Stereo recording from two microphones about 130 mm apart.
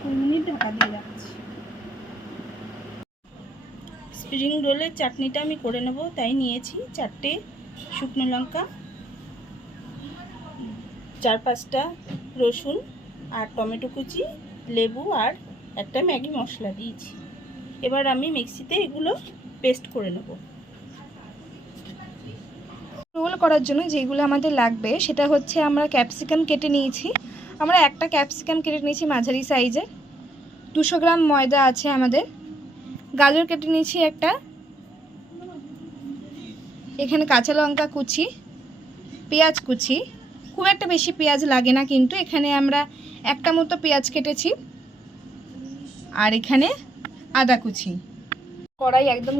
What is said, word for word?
দুই মিনিট ঢাকা দিয়ে রাখছি। স্প্রিং রোলের চাটনিটা আমি করে নেব, তাই নিয়েছি চারটে শুকনো লঙ্কা, চার পাঁচটা রসুন আর টমেটো কুচি, লেবু আর একটা ম্যাগি মশলা দিয়েছি। এবার আমি মিক্সিতে এগুলো পেস্ট করে নেব। রোল করার জন্য যেগুলো আমাদের লাগবে সেটা হচ্ছে আমরা ক্যাপসিকাম কেটে নিয়েছি, আমরা একটা ক্যাপসিকাম কেটে নিয়েছি মাঝারি সাইজের। দুশো গ্রাম ময়দা আছে আমাদের। গাজর কেটে নিয়েছি একটা, এখানে কাঁচা লঙ্কা কুচি, পেঁয়াজ কুচি, খুব একটা বেশি পেঁয়াজ লাগে না কিন্তু এখানে আমরা একটা মতো পেঁয়াজ কেটেছি, আর এখানে আদা কুচি। কড়াই একদম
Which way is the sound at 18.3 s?
75° left (ahead or behind).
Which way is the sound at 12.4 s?
85° left.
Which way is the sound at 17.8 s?
90° left.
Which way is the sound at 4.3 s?
90° left.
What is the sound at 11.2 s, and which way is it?
A woman's voice, 70° left (ahead or behind).